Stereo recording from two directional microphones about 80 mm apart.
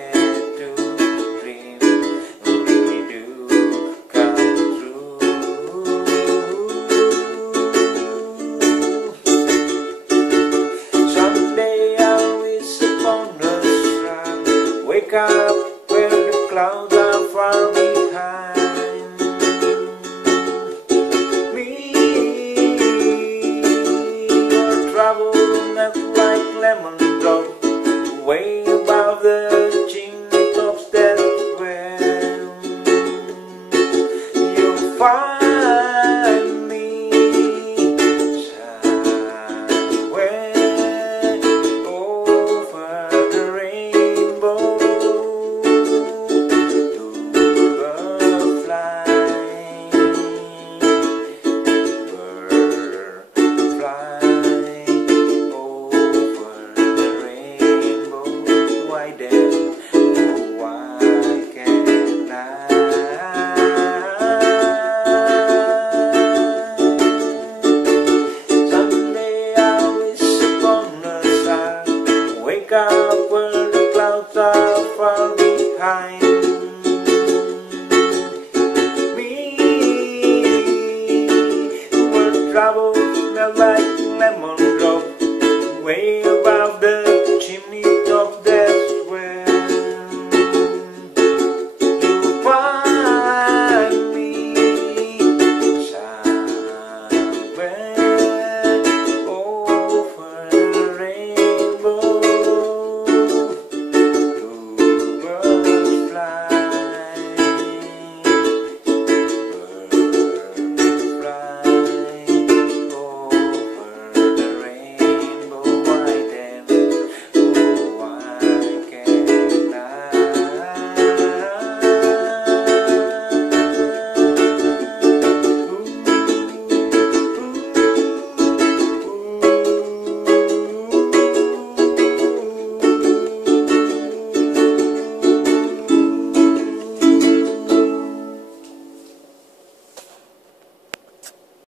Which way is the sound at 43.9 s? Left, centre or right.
Centre.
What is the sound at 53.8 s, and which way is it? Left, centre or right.
Music, centre.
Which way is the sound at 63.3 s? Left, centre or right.
Centre.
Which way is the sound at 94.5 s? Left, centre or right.
Centre.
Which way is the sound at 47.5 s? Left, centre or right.
Centre.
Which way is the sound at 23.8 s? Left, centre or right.
Left.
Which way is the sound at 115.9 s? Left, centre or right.
Centre.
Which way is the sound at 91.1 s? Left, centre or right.
Left.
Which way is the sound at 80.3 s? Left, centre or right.
Centre.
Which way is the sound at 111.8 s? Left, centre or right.
Left.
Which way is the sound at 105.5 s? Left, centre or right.
Centre.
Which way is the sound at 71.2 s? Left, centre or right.
Left.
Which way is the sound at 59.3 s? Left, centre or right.
Left.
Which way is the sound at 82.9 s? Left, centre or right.
Left.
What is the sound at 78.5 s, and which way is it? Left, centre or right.
Music, centre.